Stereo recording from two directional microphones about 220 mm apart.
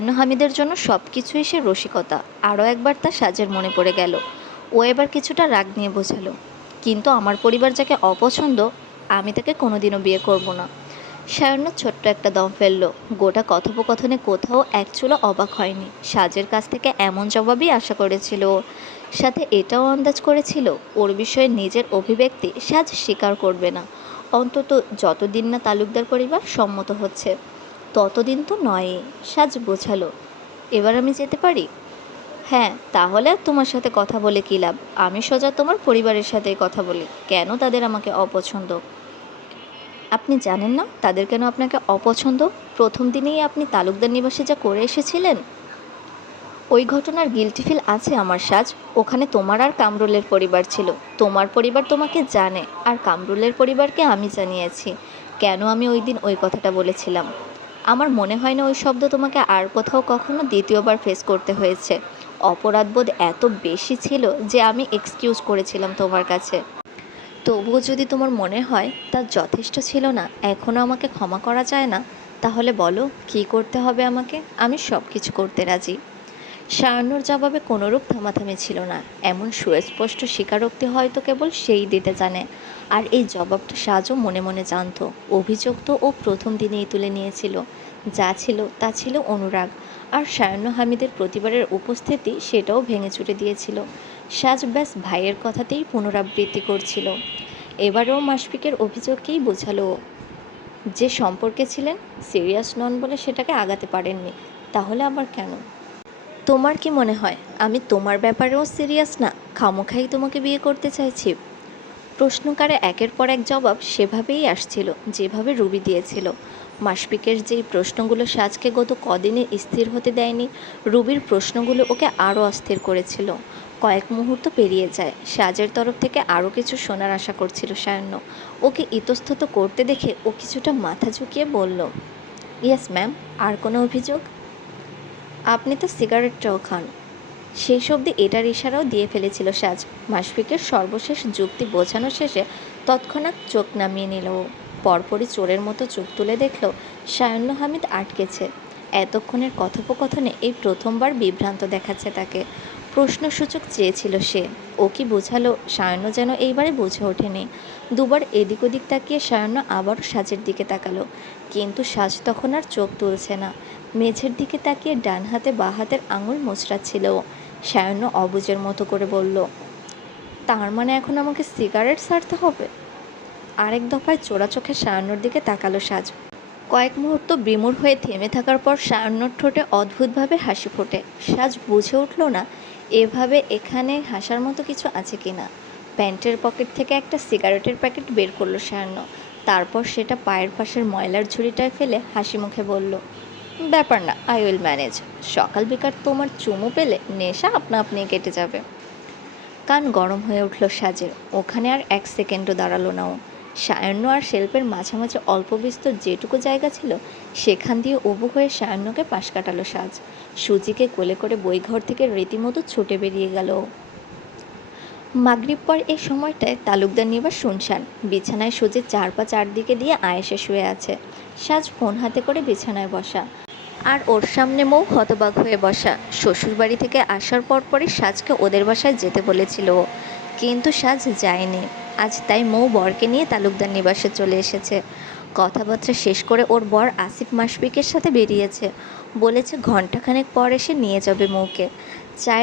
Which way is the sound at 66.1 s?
30° left (ahead or behind).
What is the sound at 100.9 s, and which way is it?
Speech, 30° left (ahead or behind).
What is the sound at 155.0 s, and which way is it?
Speech, 30° left (ahead or behind).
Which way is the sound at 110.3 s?
30° left (ahead or behind).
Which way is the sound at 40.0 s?
35° left (ahead or behind).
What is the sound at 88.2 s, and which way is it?
Speech, 30° left (ahead or behind).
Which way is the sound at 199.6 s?
35° left (ahead or behind).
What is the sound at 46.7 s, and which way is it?
A woman's voice, 30° left (ahead or behind).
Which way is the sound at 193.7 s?
30° left (ahead or behind).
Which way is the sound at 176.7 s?
35° left (ahead or behind).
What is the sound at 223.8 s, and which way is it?
Speech, 40° left (ahead or behind).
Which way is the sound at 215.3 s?
30° left (ahead or behind).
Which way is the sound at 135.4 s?
30° left (ahead or behind).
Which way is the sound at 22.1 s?
35° left (ahead or behind).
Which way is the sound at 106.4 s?
35° left (ahead or behind).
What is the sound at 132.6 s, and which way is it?
Speech, 30° left (ahead or behind).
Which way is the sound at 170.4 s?
30° left (ahead or behind).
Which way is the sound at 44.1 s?
30° left (ahead or behind).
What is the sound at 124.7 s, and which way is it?
Speech, 35° left (ahead or behind).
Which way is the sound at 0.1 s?
35° left (ahead or behind).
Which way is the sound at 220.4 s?
30° left (ahead or behind).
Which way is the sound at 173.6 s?
30° left (ahead or behind).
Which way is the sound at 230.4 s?
35° left (ahead or behind).